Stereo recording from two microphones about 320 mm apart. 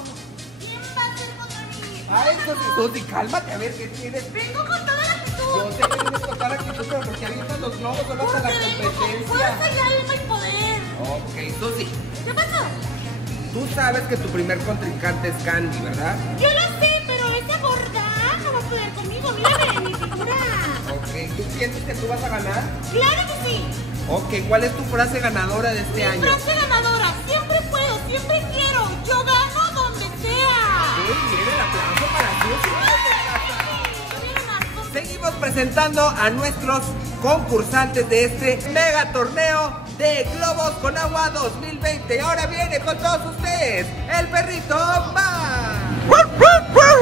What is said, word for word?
¿Quién va a ser motorista? Ay, Susi, cálmate, a ver qué tienes. Vengo con toda la actitud. Yo sé que tienes con toda la actitud, pero porque avientas los globos, solo hasta la competencia. Fuerza y alma y poder. Ok, Susi. ¿Qué pasó? Tú sabes que tu primer contrincante es Candy, ¿verdad? Yo lo sé, pero esa gorda no va a poder conmigo. Mírame, mi figura. Ok, ¿tú piensas que tú vas a ganar? ¡Claro que sí! Ok, ¿cuál es tu frase ganadora de este mi año? Frase ganadora, siempre puedo, siempre quiero, yo gano donde sea. Muy bien, el aplauso para Susi. Seguimos presentando a nuestros concursantes de este mega torneo de Globos con Agua dos mil veinte. Ahora viene con todos ustedes el perrito Max.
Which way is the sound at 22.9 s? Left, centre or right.
Left.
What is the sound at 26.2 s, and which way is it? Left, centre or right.
Music, centre.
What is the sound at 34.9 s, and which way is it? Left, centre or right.
Speech, centre.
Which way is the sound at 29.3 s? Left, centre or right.
Centre.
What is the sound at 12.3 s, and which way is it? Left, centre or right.
Speech, centre.